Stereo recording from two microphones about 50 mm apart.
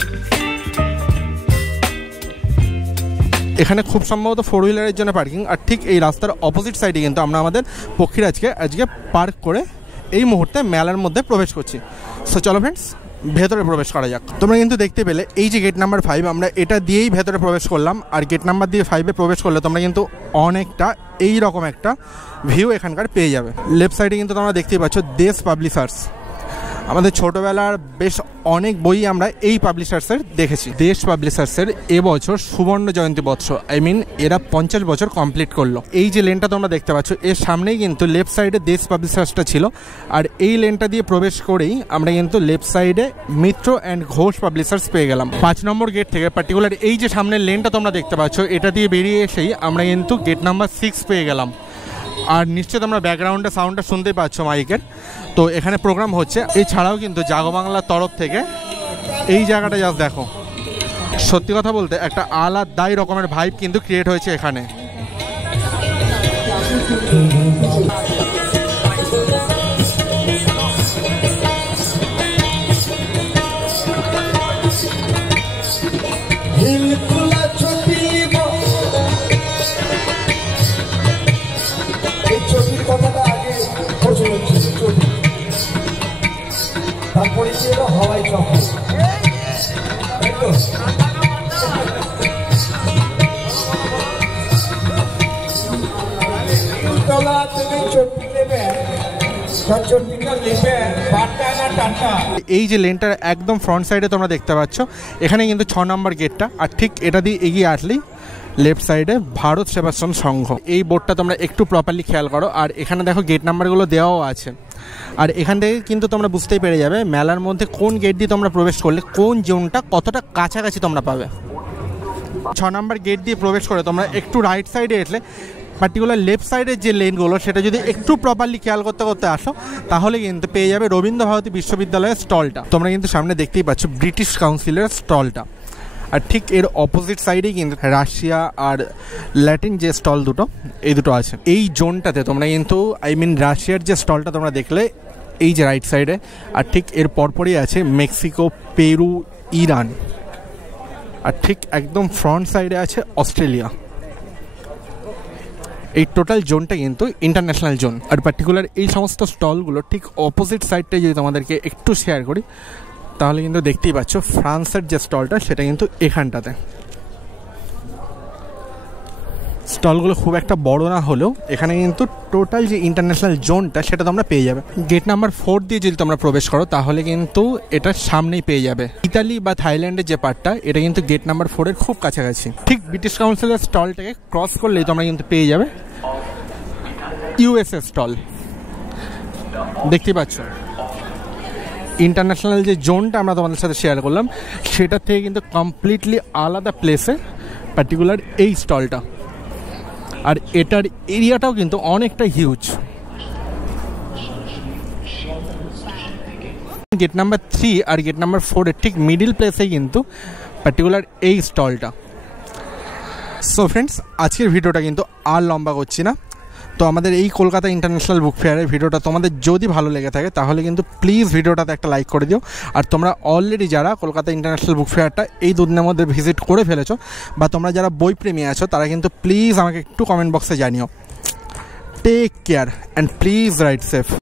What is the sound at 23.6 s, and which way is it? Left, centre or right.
Speech, centre.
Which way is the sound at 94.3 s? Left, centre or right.
Centre.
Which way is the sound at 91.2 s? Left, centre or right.
Centre.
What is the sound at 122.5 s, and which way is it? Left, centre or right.
Speech, centre.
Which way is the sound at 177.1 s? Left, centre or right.
Centre.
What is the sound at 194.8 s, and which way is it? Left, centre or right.
Speech, left.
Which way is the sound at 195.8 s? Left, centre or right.
Left.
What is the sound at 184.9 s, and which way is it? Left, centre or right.
Speech, left.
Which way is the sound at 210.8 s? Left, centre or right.
Centre.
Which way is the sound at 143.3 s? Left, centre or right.
Centre.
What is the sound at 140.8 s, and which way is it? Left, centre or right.
Speech, centre.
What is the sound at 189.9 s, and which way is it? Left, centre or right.
Speech, centre.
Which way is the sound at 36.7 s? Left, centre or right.
Centre.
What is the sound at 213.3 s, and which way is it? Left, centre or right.
Speech, centre.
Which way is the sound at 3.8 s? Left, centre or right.
Centre.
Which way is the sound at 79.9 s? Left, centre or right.
Left.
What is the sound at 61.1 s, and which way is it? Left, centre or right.
Speech, centre.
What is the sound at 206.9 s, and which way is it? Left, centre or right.
Speech, centre.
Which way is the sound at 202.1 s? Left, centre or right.
Left.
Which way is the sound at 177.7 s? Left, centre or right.
Centre.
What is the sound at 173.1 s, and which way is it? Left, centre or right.
Speech, right.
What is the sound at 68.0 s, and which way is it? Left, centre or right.
Music, left.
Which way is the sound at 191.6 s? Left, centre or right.
Centre.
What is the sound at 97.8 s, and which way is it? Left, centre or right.
Speech, centre.